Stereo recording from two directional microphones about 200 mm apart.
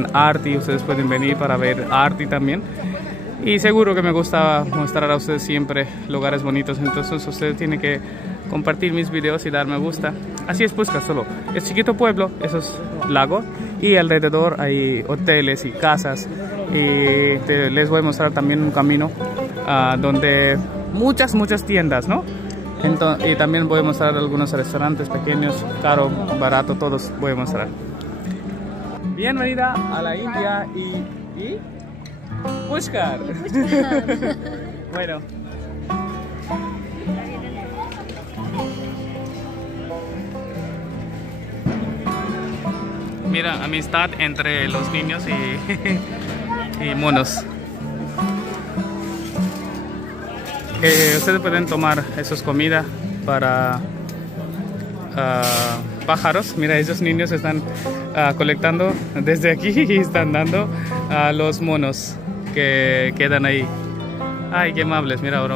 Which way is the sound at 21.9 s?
10° right (ahead or behind).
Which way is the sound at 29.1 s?
10° right (ahead or behind).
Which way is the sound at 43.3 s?
Centre (ahead or behind).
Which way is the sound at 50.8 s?
10° right (ahead or behind).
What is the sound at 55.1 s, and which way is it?
Speech, centre (ahead or behind).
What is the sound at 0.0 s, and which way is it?
Speech, 10° right (ahead or behind).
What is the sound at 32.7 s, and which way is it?
Speech, 15° right (ahead or behind).